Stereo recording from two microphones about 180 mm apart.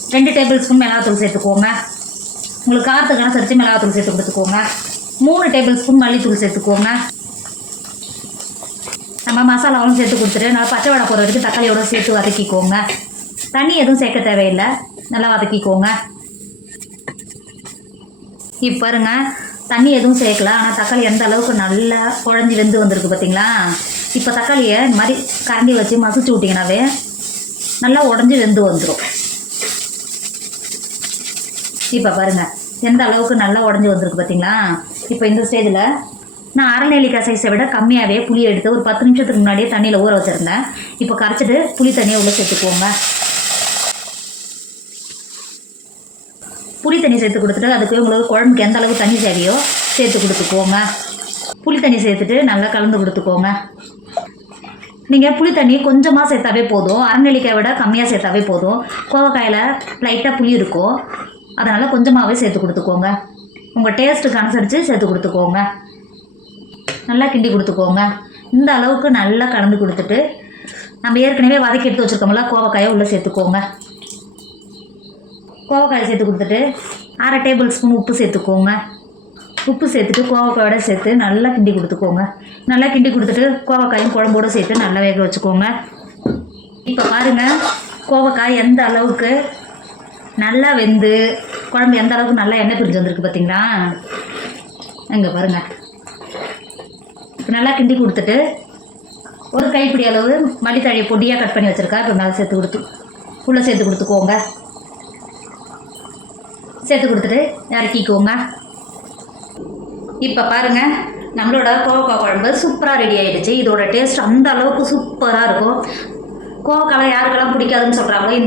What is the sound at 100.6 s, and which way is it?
A woman's voice, 60° left (ahead or behind).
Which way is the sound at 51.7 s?
55° left (ahead or behind).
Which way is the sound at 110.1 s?
55° left (ahead or behind).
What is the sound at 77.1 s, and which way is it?
A woman's voice, 60° left (ahead or behind).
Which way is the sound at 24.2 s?
55° left (ahead or behind).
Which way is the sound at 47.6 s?
55° left (ahead or behind).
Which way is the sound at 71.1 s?
60° left (ahead or behind).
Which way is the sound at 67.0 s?
55° left (ahead or behind).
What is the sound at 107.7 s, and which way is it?
A woman's voice, 60° left (ahead or behind).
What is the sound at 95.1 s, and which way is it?
A woman's voice, 55° left (ahead or behind).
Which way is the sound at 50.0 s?
50° left (ahead or behind).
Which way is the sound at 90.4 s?
60° left (ahead or behind).